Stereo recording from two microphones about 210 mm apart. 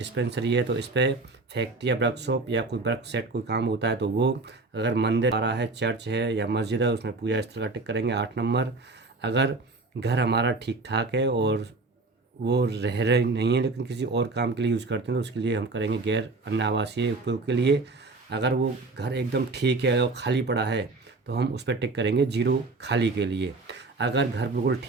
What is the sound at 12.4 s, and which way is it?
Speech, 50° right (ahead or behind).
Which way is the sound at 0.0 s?
55° right (ahead or behind).